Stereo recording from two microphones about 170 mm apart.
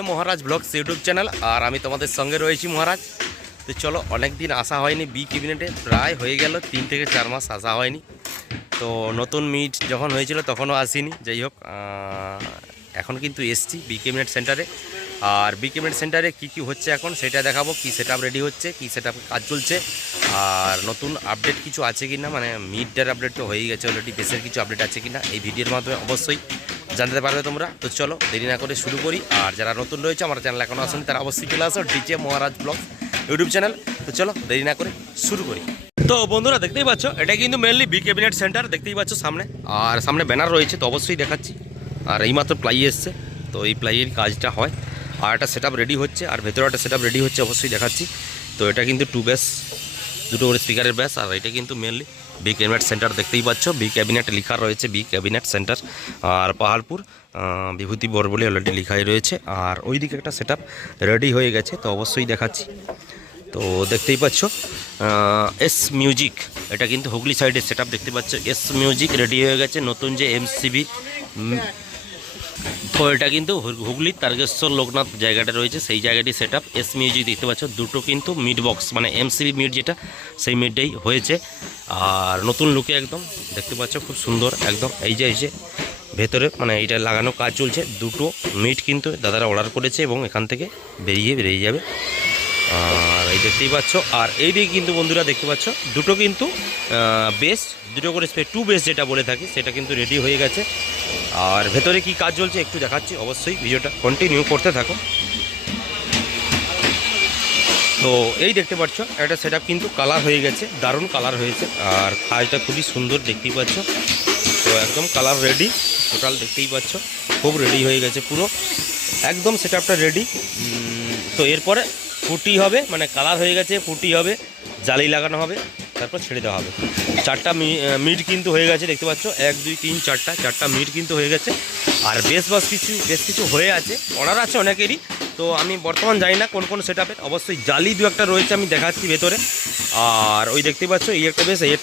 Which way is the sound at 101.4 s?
10° right (ahead or behind).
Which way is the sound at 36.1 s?
15° left (ahead or behind).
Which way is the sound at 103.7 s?
Centre (ahead or behind).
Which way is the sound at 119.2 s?
5° left (ahead or behind).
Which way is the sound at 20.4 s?
Centre (ahead or behind).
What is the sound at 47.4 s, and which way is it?
Speech, 10° left (ahead or behind).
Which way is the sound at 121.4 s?
5° right (ahead or behind).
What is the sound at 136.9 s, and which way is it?
Speech, 10° right (ahead or behind).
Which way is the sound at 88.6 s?
10° right (ahead or behind).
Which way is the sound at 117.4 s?
Centre (ahead or behind).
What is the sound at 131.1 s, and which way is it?
Speech, 10° right (ahead or behind).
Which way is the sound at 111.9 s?
15° left (ahead or behind).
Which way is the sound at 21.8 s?
Centre (ahead or behind).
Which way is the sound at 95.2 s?
5° left (ahead or behind).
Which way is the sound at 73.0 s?
5° right (ahead or behind).